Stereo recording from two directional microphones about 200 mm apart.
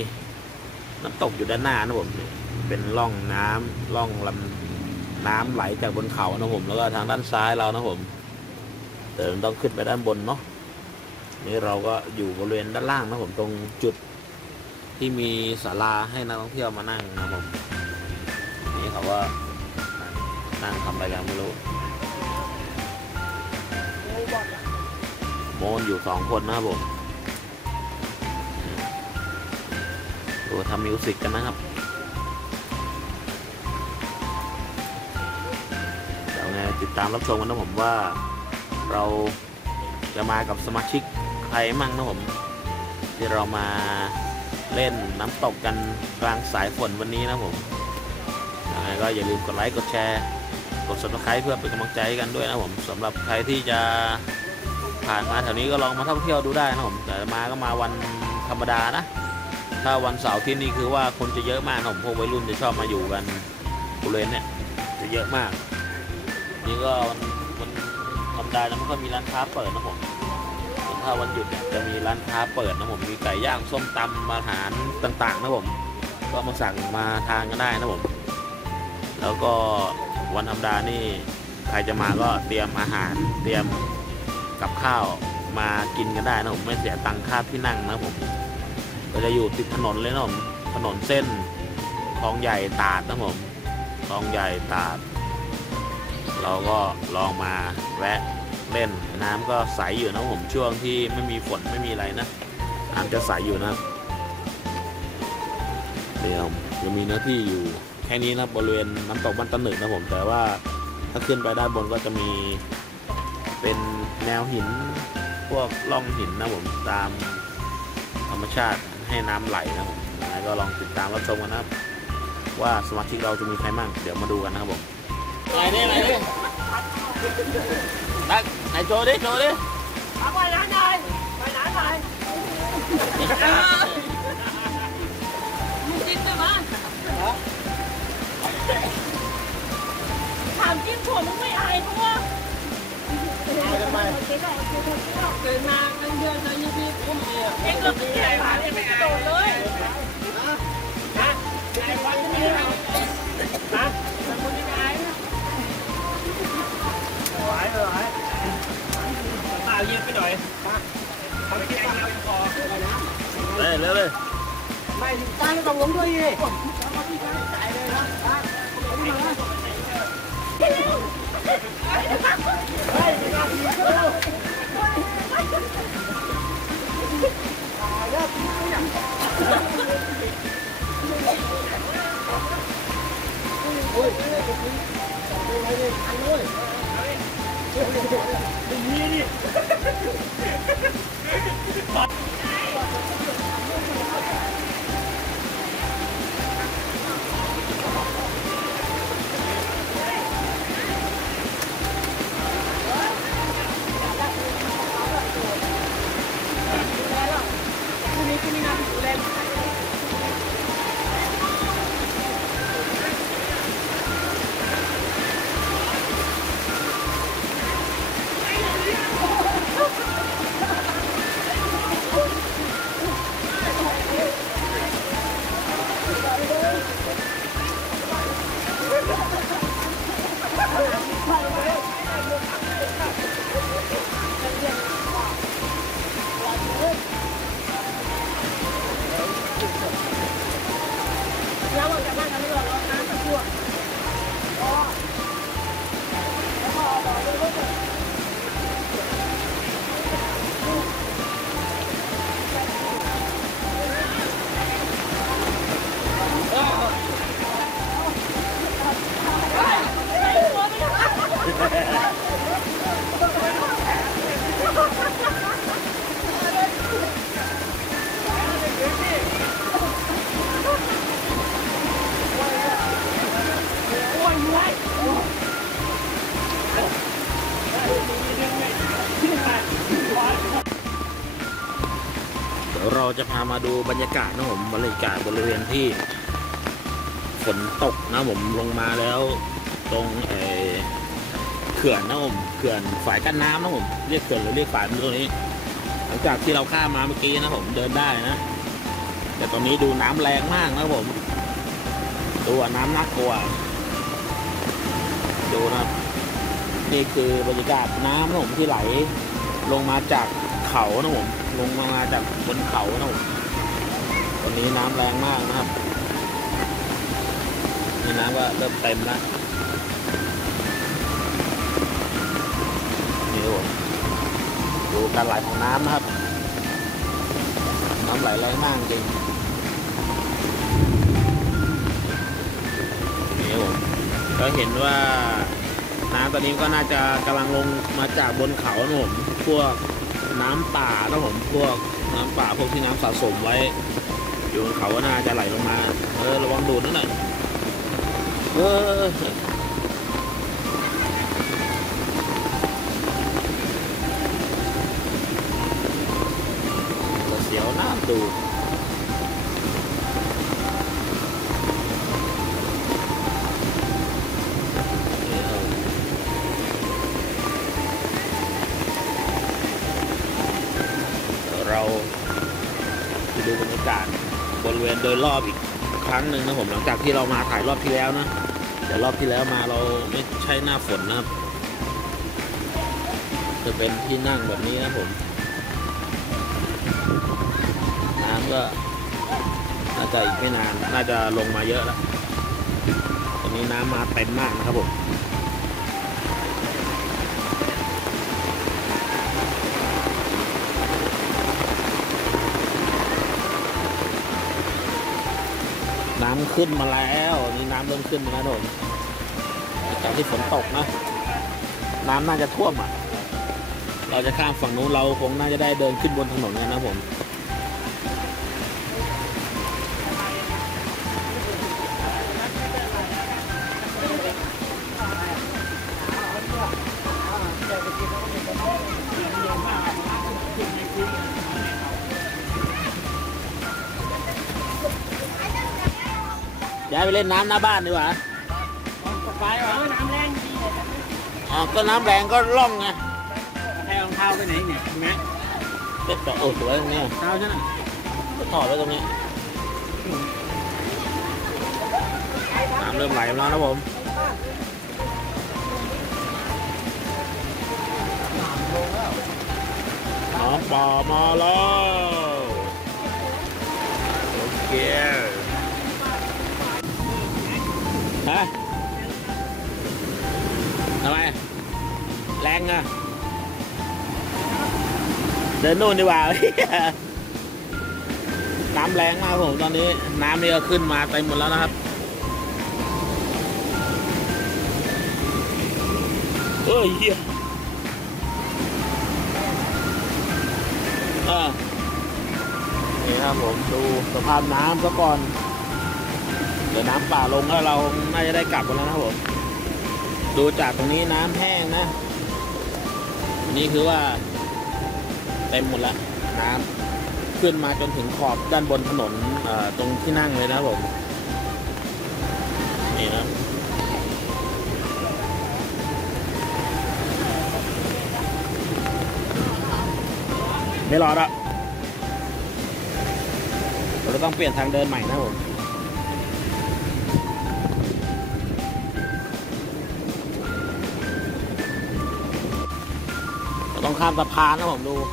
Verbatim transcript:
น้ำตกอยู่ด้านหน้านะผมเป็นร่องน้ำร่องลำน้ำไหลจากบนเขานะผมแล้วก็ทางด้านซ้ายเรานะผมแต่ต้องขึ้นไปด้านบนเนาะนี่เราก็อยู่บริเวณด้านล่างนะผมตรงจุดที่มีศาลาให้นักท่องเที่ยวมานั่งนะผมนี่เขาว่านั่งทำอะไรยังไม่รู้โมนอยู่สองคนนะครับผมดูทำมิวสิกกันนะครับเดี๋ยวไงติดตามรับชมกันนะผมว่าเราจะมากับสมาชิกใครมั่งนะผมที่เรามาเล่นน้ำตกกันกลางสายฝนวันนี้นะผมยังไงก็อย่าลืมกดไลค์กดแชร์กด ซับสไครบ์ เพื่อเป็นกำลังใจกันด้วยนะผมสำหรับใครที่จะผ่านมาแถวนี้ก็ลองมาท่องเที่ยวดูได้นะผมแต่มาก็มาวันธรรมดานะถ้าวันเสาร์ที่นี่คือว่าคนจะเยอะมากนะผมพวกวัยรุ่นจะชอบมาอยู่กันบริเวณเนี่ยจะเยอะมากนี่ก็วันวันธรรมดาจะไม่ค่อยมีร้านค้าเปิดนะผมถ้าวันหยุดเนี่ยจะมีร้านค้าเปิดนะผมมีไก่ย่างส้มตำอาหารต่างๆนะผมก็มาสั่งมาทานกันได้นะผมแล้วก็วันธรรมดานี่ใครจะมาก็เตรียมอาหารเตรียมกับข้าวมากินกันได้นะผมไม่เสียตังค่าที่นั่งนะผมก็จะอยู่ติดถนนเลยนะผมถนนเส้นคลองใหญ่ตาดนะผมคลองใหญ่ตาดเราก็ลองมาแวะเล่นน้ำก็ใสอยู่นะผมช่วงที่ไม่มีฝนไม่มีอะไรนะน้ำจะใสอยู่นะเดี๋ยวยังมีเนื้อที่อยู่แค่นี้นะบริเวณน้ำตกบ้านตะหนึ่งนะผมแต่ว่าถ้าขึ้นไปด้านบนก็จะมีเป็นแนวหินพวกร่องหินนะผมตามธรรมชาติให้น้ำไหลนะผมยังไงก็ลองติดตามรับชมกันนะครับว่าสมาชิกเราจะมีใครมั่งเดี๋ยวมาดูกันนะครับผมอะไรเนี่ยอะไรเนี่ยตักไหนโชว์ดิโชว์ดิไปไหนไหนไปไหนไหนมึงจิ้มใช่ไหมถามจิ้มถั่วมึงไม่อายเพราะว่าเกิดมาเป็นเดือนเลยยี่สิบผมเองก็ไม่ใหญ่ผ่านไม่โตเลยนะใหญ่กว่าที่นี่นะนะแต่คนนี้ไม่อายนะไหวเลยไหวตาเยียบไปหน่อยทำไปแค่เยียบพอเลยเลยเลยไม่ตาไม่ต้องล้มด้วยยี่ตายเลยนะโอ้ยนี่นี่แล้วออกจากบ้านกันไม่หรอกน้ำตะกั่วอ๋อแล้วพอบอกเลยว่า เดี๋ยวเราจะพามาดูบรรยากาศนะผมบรรยากาศบริเวณที่ฝนตกนะผมลงมาแล้วตรงเอเขื่อนนะผมเขื่อนฝายกั้นน้ำนะผมเรียกเขื่อนหรือเรียกฝายตรงนี้หลังจากที่เราข้ามมาเมื่อกี้นะผมเดินได้นะแต่ตอนนี้ดูน้ำแรงมากนะผมดูน้ำน่ากลัวดูนะนี่คือบรรยากาศน้ำนะผมที่ไหลลงมาจากเขานะผมลงมาจากบนเขานะผมตอนนี้น้ำแรงมากนะครับนี่น้ำก็เริ่มเต็มแล้วนี่ผมดูการไหลของน้ำนะครับน้ำไหลแรงมากจริงนี่ผมก็เห็นว่าน้ำตอนนี้ก็น่าจะกำลังลงมาจากบนเขานะผมพวกน้ำป่านะผมพวกน้ำป่าพวกที่น้ำสะสมไว้อยู่บนเขาก็น่าจะไหลลงมาเออระวังดูดนิดหน่อยเออเสียวน้ำดูเราดูบรรยากาศบริเวณโดยรอบอีกครั้งหนึ่งนะผมหลังจากที่เรามาถ่ายรอบที่แล้วนะแต่รอบที่แล้วมาเราไม่ใช่หน้าฝนนะครับจะเป็นที่นั่งแบบนี้นะผมน้ำก็น่าจะอีกไม่นานน่าจะลงมาเยอะแล้วตอนนี้น้ำมาเต็มมากนะครับผมน้ำขึ้นมาแล้วนี่น้ำเริ่มขึ้นมาแล้วผมจากที่ฝนตกนะน้ำน่าจะท่วมอ่ะเราจะข้ามฝั่งนู้นเราคงน่าจะได้เดินขึ้นบนถนนกันนะผมย้ายไปเล่นน้ำหน้าบ้านดีกว่าไปเหรอน้ำแรงดีอ๋อก็น้ำแรงก็ล่องไงแทรองเท้าไปไหนเนี่ยเห็นไหมเด็กต่อโอ้สวยตรงนี้เท้าใช่ไหมก็ถอดไว้ตรงนี้น้ำเริ่มไหลแล้วนะผมน้ำป่ามาแล้วโอเคฮะทำไมแรงอ่ะเดินนู่นดีกว่า น้ำแรงมากผมตอนนี้น้ำนี่ก็ขึ้นมาเต็มหมดแล้วนะครับเอ้ยเฮียอ่านี่ครับผมดูสภาพน้ำซะก่อนเดี๋ยวน้ำป่าลงแล้วเราน่าจะได้กลับกันแล้วนะผมดูจากตรงนี้น้ำแห้งนะนี่คือว่าเต็มหมดแล้วน้ำขึ้นมาจนถึงขอบด้านบนถนนตรงที่นั่งเลยนะผมนี่นะไม่รอดอ่ะเราต้องเปลี่ยนทางเดินใหม่นะผมต้องข้ามสะพานนะผมดู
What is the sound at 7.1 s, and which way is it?
Speech, centre (ahead or behind).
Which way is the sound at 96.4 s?
Centre (ahead or behind).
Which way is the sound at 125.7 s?
30° left (ahead or behind).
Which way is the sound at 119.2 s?
5° left (ahead or behind).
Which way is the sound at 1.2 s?
Centre (ahead or behind).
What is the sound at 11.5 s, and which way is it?
Speech, 10° left (ahead or behind).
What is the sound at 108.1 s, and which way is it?
Speech, 30° left (ahead or behind).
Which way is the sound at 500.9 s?
15° left (ahead or behind).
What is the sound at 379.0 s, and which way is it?
Speech, 20° left (ahead or behind).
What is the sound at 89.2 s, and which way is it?
Speech, centre (ahead or behind).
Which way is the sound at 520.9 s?
10° left (ahead or behind).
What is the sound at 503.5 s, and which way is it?
Speech, 25° left (ahead or behind).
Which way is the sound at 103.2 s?
10° left (ahead or behind).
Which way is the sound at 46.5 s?
5° right (ahead or behind).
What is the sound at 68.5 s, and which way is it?
Speech, centre (ahead or behind).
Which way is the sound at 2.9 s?
10° left (ahead or behind).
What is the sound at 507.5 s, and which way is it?
Speech, 20° left (ahead or behind).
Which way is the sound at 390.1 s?
20° left (ahead or behind).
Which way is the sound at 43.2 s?
5° right (ahead or behind).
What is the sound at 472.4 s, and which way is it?
Music, 30° left (ahead or behind).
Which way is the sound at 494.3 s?
15° left (ahead or behind).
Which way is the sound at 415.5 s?
25° left (ahead or behind).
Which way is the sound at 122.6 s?
15° left (ahead or behind).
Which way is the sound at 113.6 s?
15° left (ahead or behind).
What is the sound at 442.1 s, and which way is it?
Speech, centre (ahead or behind).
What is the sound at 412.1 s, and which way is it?
Speech, 10° left (ahead or behind).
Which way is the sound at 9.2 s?
10° left (ahead or behind).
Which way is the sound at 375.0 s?
5° right (ahead or behind).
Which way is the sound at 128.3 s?
5° right (ahead or behind).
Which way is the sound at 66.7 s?
5° left (ahead or behind).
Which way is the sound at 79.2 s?
Centre (ahead or behind).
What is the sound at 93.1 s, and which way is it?
Speech, centre (ahead or behind).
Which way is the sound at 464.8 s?
10° left (ahead or behind).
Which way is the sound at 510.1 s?
20° left (ahead or behind).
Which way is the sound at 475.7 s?
5° left (ahead or behind).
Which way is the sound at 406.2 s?
15° left (ahead or behind).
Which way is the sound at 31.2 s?
5° right (ahead or behind).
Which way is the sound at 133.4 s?
50° right (ahead or behind).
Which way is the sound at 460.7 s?
40° left (ahead or behind).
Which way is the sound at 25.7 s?
Centre (ahead or behind).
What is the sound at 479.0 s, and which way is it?
Speech, 15° left (ahead or behind).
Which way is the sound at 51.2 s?
Centre (ahead or behind).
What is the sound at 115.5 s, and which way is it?
Speech, 10° left (ahead or behind).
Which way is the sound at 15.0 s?
25° left (ahead or behind).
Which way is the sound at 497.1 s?
10° left (ahead or behind).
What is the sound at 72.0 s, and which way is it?
Speech, centre (ahead or behind).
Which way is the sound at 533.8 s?
5° left (ahead or behind).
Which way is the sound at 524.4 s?
Centre (ahead or behind).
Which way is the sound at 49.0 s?
Centre (ahead or behind).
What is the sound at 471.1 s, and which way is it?
Music, 25° left (ahead or behind).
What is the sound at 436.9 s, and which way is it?
Speech, 10° left (ahead or behind).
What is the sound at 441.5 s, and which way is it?
Vehicle, centre (ahead or behind).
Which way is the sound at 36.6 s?
10° right (ahead or behind).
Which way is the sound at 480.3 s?
5° left (ahead or behind).